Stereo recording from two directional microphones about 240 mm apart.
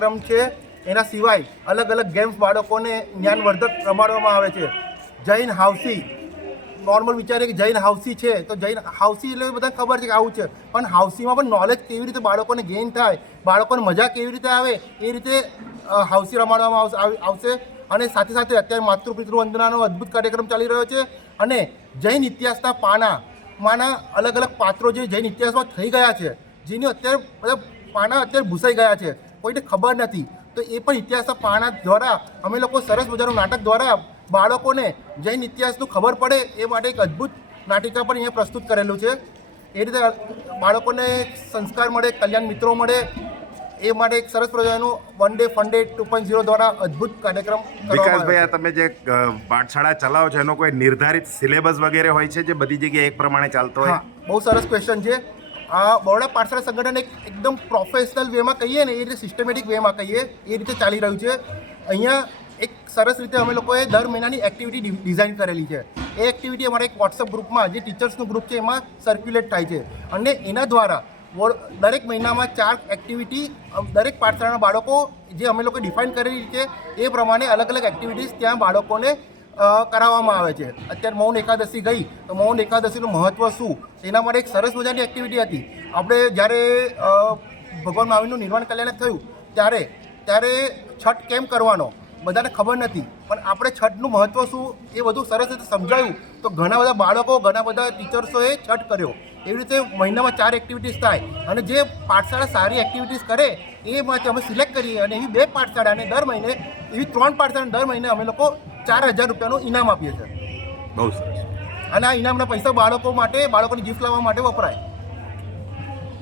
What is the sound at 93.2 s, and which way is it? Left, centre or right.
A man's voice, centre.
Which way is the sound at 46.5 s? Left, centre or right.
Centre.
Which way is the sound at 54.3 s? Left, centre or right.
Centre.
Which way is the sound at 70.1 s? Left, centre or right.
Centre.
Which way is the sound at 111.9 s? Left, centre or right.
Centre.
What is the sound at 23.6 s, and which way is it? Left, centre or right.
A man's voice, centre.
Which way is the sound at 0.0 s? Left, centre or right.
Centre.